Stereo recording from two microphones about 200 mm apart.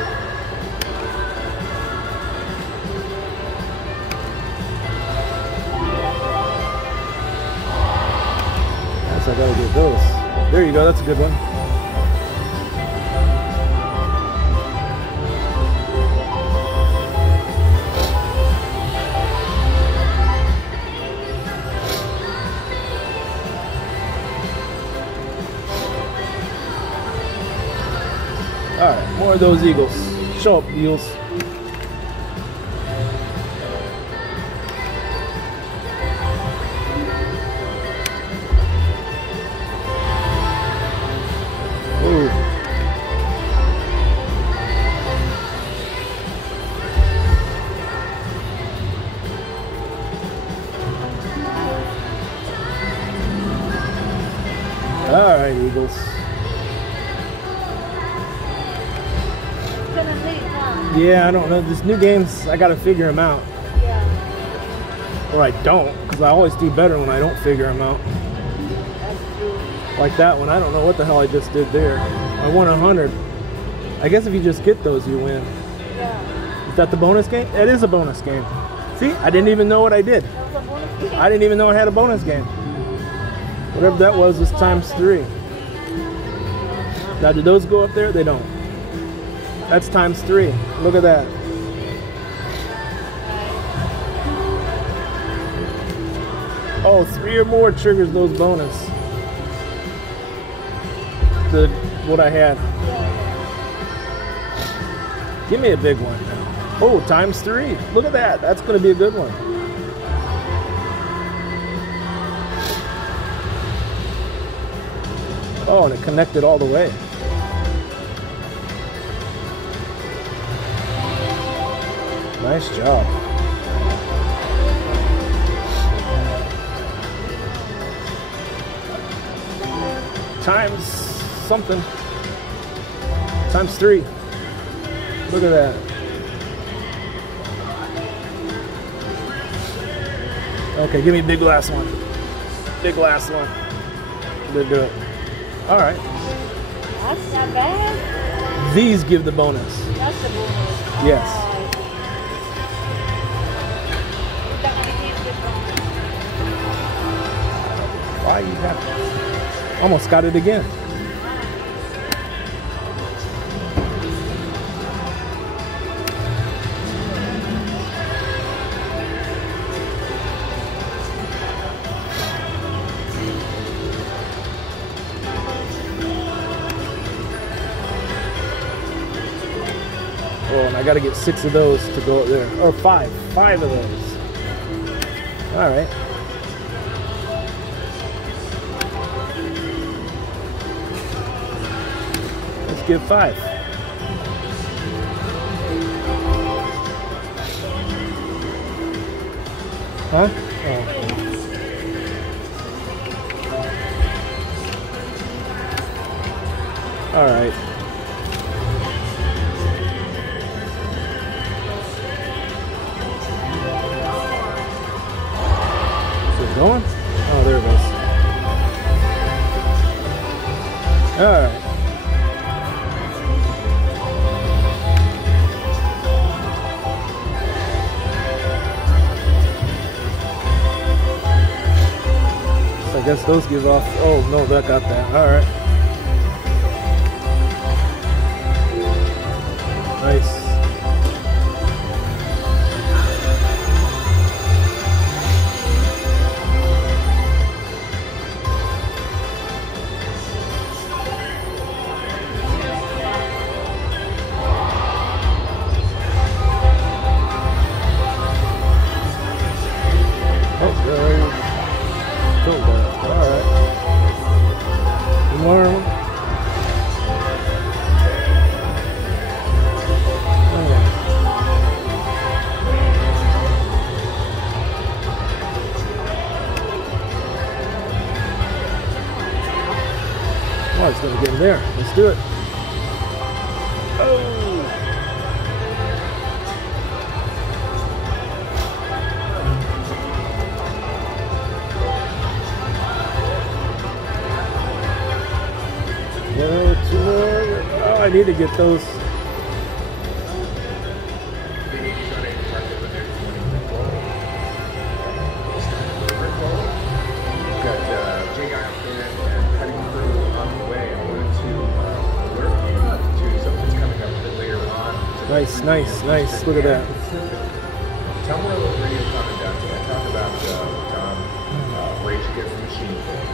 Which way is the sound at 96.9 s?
70° right (ahead or behind).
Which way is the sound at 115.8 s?
60° right (ahead or behind).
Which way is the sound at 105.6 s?
70° right (ahead or behind).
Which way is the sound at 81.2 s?
70° right (ahead or behind).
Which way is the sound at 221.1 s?
60° right (ahead or behind).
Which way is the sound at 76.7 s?
70° right (ahead or behind).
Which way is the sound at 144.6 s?
65° right (ahead or behind).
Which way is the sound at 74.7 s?
70° right (ahead or behind).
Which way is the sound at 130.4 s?
70° right (ahead or behind).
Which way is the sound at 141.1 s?
70° right (ahead or behind).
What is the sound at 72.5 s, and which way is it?
Speech, 65° right (ahead or behind).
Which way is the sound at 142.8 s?
65° right (ahead or behind).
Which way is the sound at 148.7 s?
75° right (ahead or behind).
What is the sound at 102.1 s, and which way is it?
Speech, 65° right (ahead or behind).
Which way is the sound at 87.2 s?
75° right (ahead or behind).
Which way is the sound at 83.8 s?
65° right (ahead or behind).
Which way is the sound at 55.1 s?
65° right (ahead or behind).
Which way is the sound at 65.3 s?
70° right (ahead or behind).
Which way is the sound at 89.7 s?
65° right (ahead or behind).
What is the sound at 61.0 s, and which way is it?
Speech, 70° right (ahead or behind).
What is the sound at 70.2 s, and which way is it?
Speech, 70° right (ahead or behind).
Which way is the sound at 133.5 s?
65° right (ahead or behind).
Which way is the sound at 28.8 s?
60° right (ahead or behind).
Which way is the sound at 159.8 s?
60° right (ahead or behind).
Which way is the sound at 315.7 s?
60° right (ahead or behind).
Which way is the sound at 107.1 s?
70° right (ahead or behind).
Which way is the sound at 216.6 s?
65° right (ahead or behind).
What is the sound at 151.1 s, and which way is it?
Speech, 65° right (ahead or behind).